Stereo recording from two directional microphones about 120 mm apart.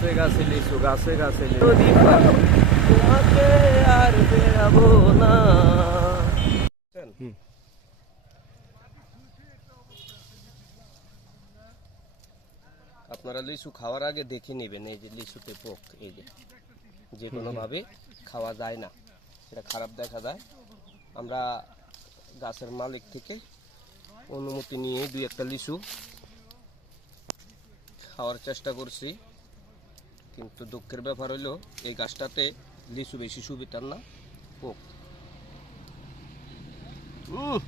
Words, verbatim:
গাছে লিচু গাছে গাছে যদি তোমাকে আর বেরাবো না। আপনারা লিচু খাওয়ার আগে দেখে নেবেন এই যে লিচুতে পোক, এই যে যে কোনো ভাবে খাওয়া যায় না, এটা খারাপ দেখা যায়। আমরা গাছের মালিক থেকে অনুমতি নিয়ে দুই একটা লিচু খাওয়ার চেষ্টা করছি, কিন্তু দুঃখের ব্যাপার হলো এই গাছটাতে লিচু বেশি সুবিধার না, পোক।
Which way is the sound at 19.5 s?
45° left (ahead or behind).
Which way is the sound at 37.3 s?
25° left (ahead or behind).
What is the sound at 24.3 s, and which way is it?
Speech, 30° left (ahead or behind).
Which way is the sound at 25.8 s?
Centre (ahead or behind).